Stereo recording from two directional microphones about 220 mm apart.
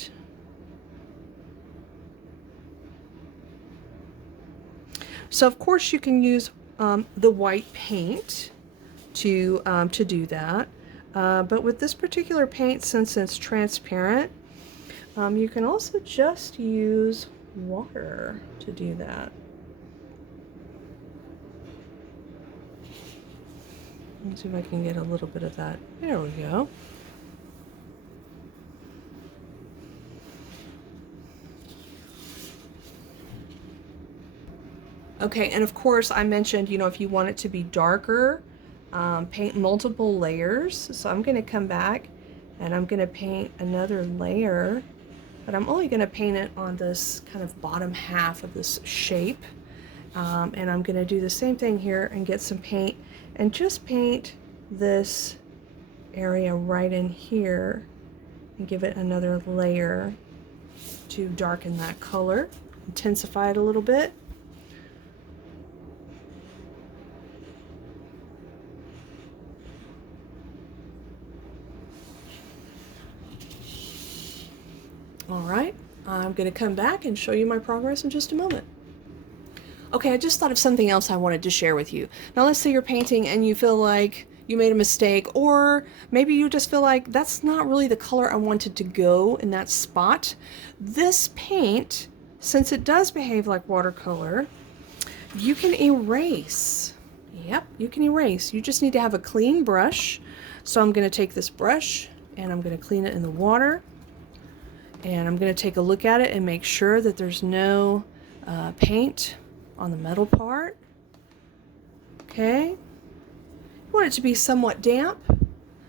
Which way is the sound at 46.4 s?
45° right (ahead or behind).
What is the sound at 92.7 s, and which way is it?
A woman's voice, 40° right (ahead or behind).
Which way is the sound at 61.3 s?
40° right (ahead or behind).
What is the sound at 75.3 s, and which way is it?
Speech, 40° right (ahead or behind).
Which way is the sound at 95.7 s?
40° right (ahead or behind).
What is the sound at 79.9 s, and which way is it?
Speech, 40° right (ahead or behind).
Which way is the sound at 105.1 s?
45° right (ahead or behind).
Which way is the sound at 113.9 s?
40° right (ahead or behind).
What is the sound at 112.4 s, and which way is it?
Speech, 40° right (ahead or behind).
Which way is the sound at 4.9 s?
45° right (ahead or behind).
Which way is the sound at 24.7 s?
45° right (ahead or behind).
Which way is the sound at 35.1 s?
40° right (ahead or behind).